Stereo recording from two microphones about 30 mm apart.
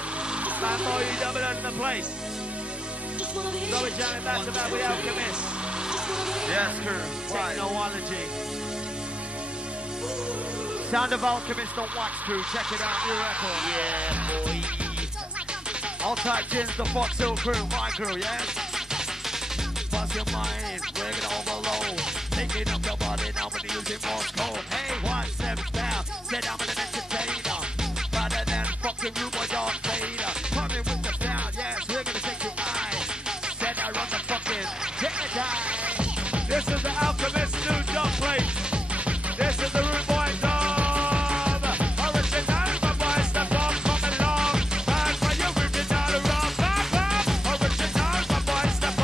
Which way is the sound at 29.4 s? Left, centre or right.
Right.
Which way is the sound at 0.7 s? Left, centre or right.
Right.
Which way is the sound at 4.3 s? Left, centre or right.
Right.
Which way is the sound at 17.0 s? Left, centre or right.
Right.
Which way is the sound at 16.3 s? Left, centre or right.
Right.